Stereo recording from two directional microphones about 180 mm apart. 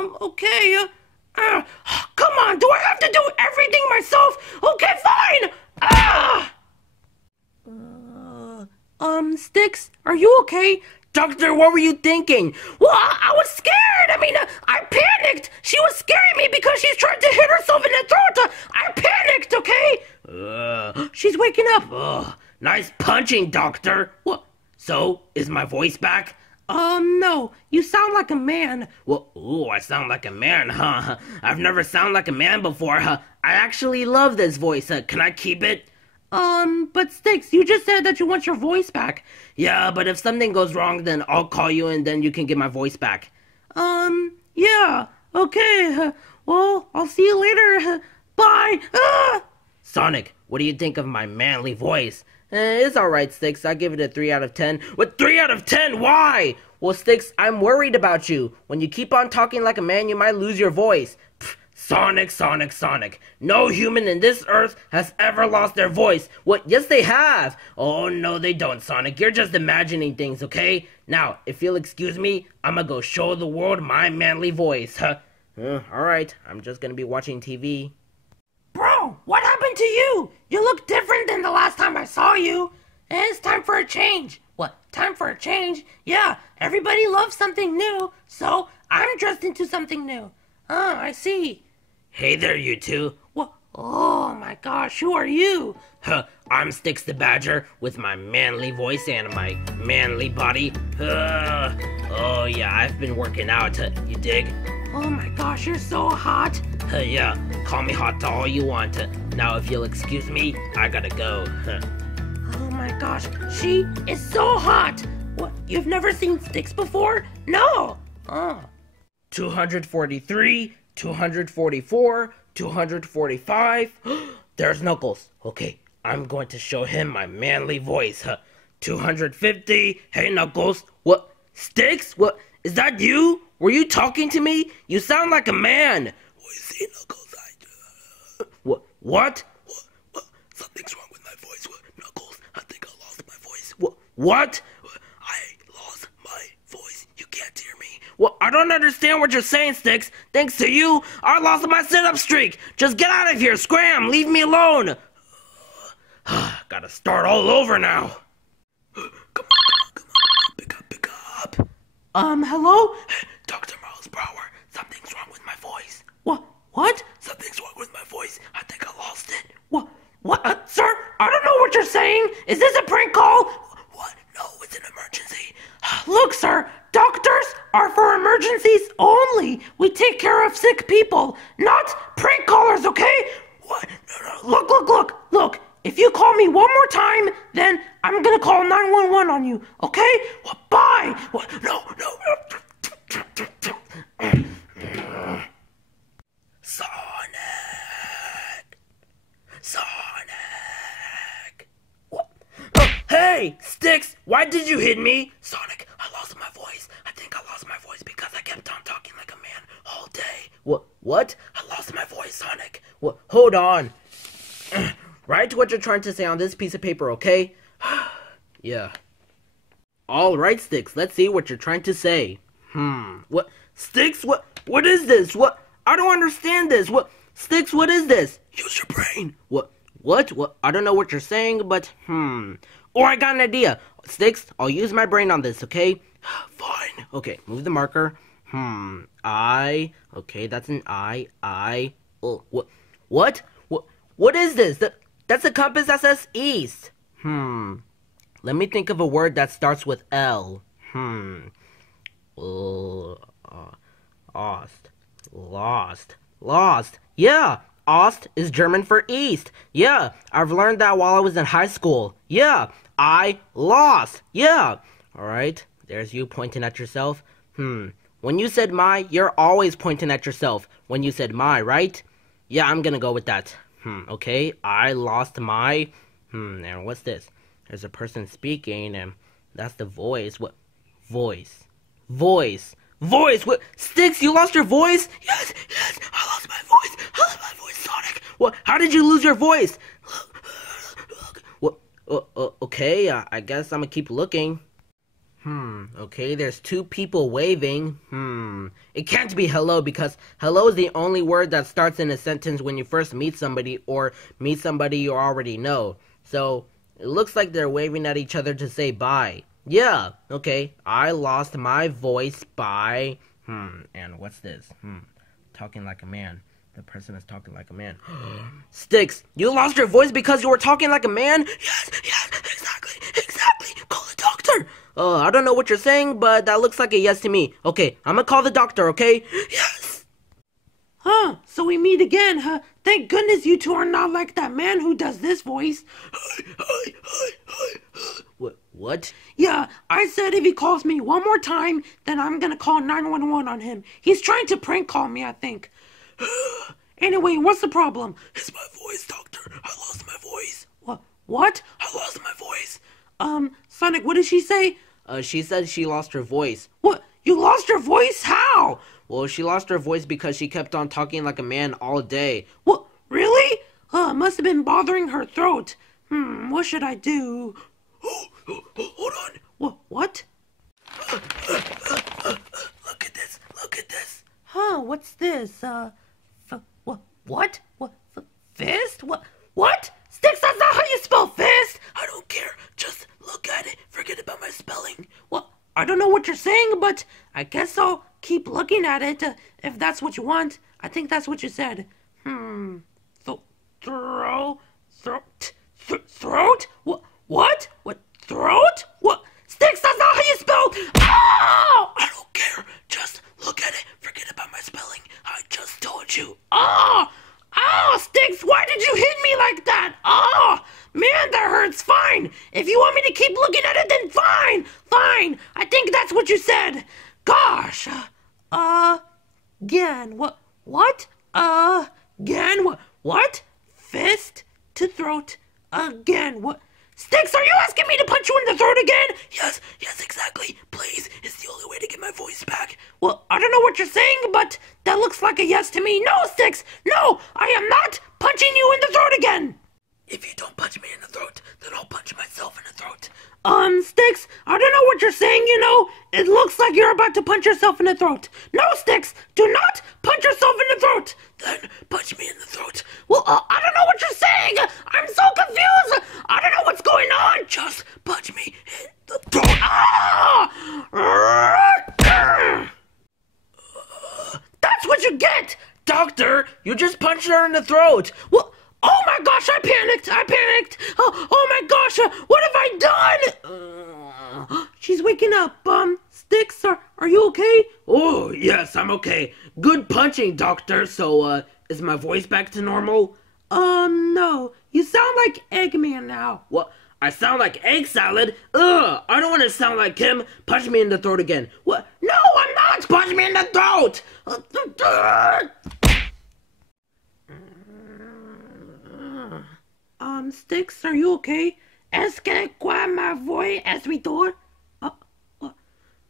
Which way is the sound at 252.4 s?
35° left (ahead or behind).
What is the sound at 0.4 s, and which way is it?
Speech, centre (ahead or behind).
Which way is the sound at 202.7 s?
Centre (ahead or behind).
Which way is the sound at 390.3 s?
5° left (ahead or behind).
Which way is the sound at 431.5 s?
40° left (ahead or behind).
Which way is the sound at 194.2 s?
10° left (ahead or behind).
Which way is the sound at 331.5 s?
5° left (ahead or behind).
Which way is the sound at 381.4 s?
5° left (ahead or behind).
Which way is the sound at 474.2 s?
35° left (ahead or behind).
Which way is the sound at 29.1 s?
40° left (ahead or behind).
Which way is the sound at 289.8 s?
5° left (ahead or behind).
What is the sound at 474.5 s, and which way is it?
Speech, 10° left (ahead or behind).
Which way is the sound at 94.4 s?
5° left (ahead or behind).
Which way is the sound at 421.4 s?
5° left (ahead or behind).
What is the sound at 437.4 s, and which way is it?
A woman's voice, 5° left (ahead or behind).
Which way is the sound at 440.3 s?
50° left (ahead or behind).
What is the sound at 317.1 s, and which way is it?
Speech, 25° left (ahead or behind).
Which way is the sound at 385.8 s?
5° left (ahead or behind).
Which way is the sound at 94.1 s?
20° left (ahead or behind).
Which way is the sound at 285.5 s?
5° left (ahead or behind).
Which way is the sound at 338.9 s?
Centre (ahead or behind).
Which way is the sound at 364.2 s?
Centre (ahead or behind).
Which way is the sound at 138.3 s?
25° left (ahead or behind).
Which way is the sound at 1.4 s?
Centre (ahead or behind).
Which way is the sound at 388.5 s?
5° left (ahead or behind).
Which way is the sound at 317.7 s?
10° left (ahead or behind).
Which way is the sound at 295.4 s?
20° left (ahead or behind).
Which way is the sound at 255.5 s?
15° left (ahead or behind).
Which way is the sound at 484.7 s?
15° left (ahead or behind).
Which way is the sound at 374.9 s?
10° left (ahead or behind).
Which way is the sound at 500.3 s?
10° left (ahead or behind).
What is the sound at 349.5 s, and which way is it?
Speech, centre (ahead or behind).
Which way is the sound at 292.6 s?
5° left (ahead or behind).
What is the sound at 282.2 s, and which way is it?
Speech, 5° left (ahead or behind).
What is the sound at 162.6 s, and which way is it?
Whispering, centre (ahead or behind).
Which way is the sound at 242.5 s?
40° left (ahead or behind).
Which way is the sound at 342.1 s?
10° left (ahead or behind).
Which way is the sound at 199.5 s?
10° left (ahead or behind).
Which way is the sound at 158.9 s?
5° left (ahead or behind).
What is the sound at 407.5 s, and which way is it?
Speech, 5° left (ahead or behind).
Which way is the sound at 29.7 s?
10° left (ahead or behind).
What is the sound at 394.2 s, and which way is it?
Speech, 40° left (ahead or behind).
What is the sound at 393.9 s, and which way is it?
Speech, 25° left (ahead or behind).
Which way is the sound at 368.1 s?
Centre (ahead or behind).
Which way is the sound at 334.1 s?
Centre (ahead or behind).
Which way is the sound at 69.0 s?
15° left (ahead or behind).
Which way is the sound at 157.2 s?
10° left (ahead or behind).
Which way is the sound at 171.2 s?
Centre (ahead or behind).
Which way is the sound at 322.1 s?
Centre (ahead or behind).